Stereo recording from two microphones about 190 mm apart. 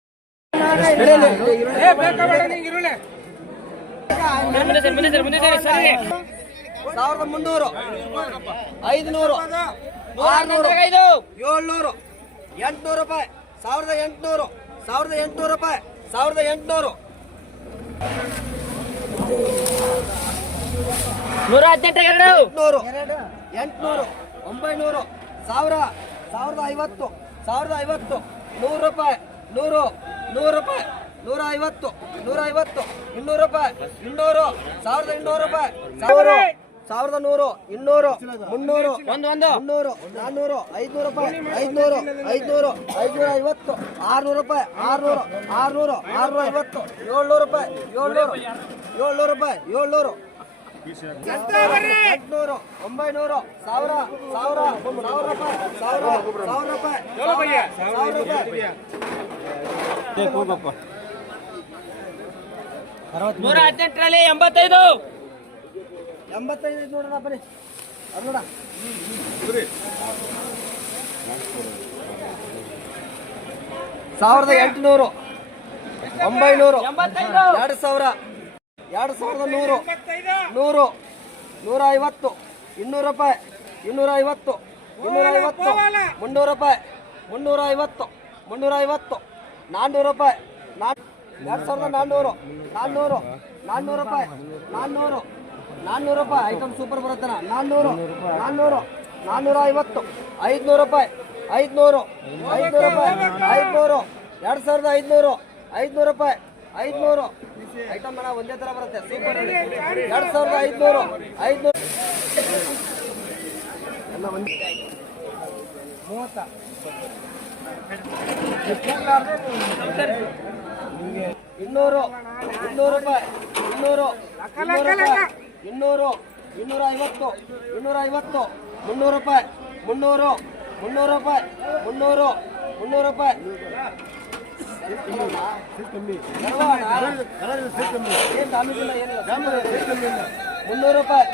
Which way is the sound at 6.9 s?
Centre (ahead or behind).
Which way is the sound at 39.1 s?
40° left (ahead or behind).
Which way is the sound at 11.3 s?
5° left (ahead or behind).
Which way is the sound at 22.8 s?
20° right (ahead or behind).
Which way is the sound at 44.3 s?
10° left (ahead or behind).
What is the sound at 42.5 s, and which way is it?
A man's voice, 20° left (ahead or behind).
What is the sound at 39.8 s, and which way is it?
A man's voice, 15° left (ahead or behind).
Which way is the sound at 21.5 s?
30° left (ahead or behind).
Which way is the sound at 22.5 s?
Centre (ahead or behind).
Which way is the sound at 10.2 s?
30° left (ahead or behind).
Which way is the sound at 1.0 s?
10° left (ahead or behind).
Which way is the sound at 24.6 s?
5° left (ahead or behind).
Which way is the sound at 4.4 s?
50° left (ahead or behind).